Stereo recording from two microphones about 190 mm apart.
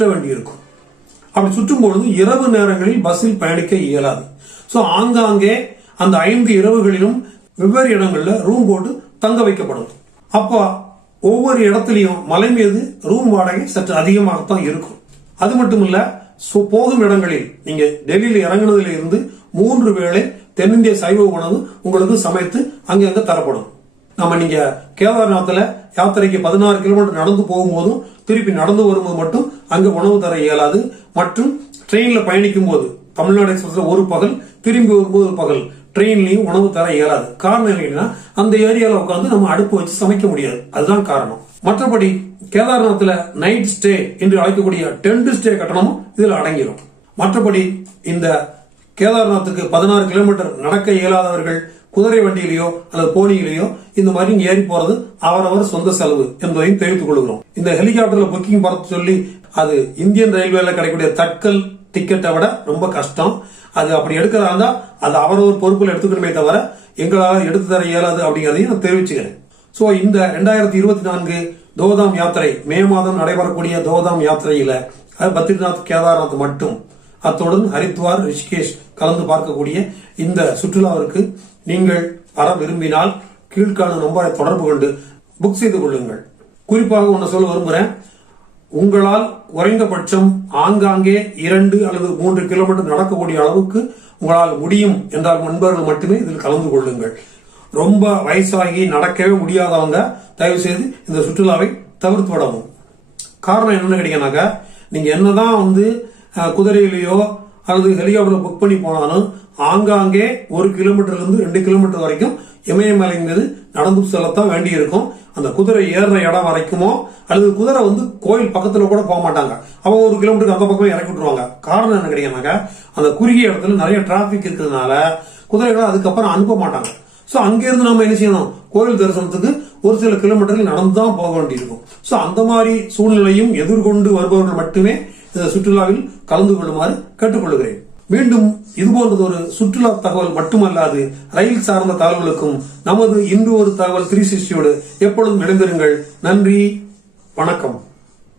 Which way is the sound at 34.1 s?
5° right (ahead or behind).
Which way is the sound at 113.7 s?
5° right (ahead or behind).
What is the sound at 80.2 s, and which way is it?
A man's voice, 5° right (ahead or behind).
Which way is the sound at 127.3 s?
Centre (ahead or behind).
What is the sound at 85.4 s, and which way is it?
A man's voice, 5° right (ahead or behind).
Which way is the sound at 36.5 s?
Centre (ahead or behind).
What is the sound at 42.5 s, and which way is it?
Speech, 5° right (ahead or behind).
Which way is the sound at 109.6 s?
5° right (ahead or behind).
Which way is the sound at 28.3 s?
5° right (ahead or behind).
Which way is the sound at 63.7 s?
5° right (ahead or behind).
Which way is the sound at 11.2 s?
5° right (ahead or behind).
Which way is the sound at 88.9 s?
5° right (ahead or behind).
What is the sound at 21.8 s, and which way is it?
Speech, 5° right (ahead or behind).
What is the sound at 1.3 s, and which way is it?
A man's voice, 5° right (ahead or behind).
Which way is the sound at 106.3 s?
5° right (ahead or behind).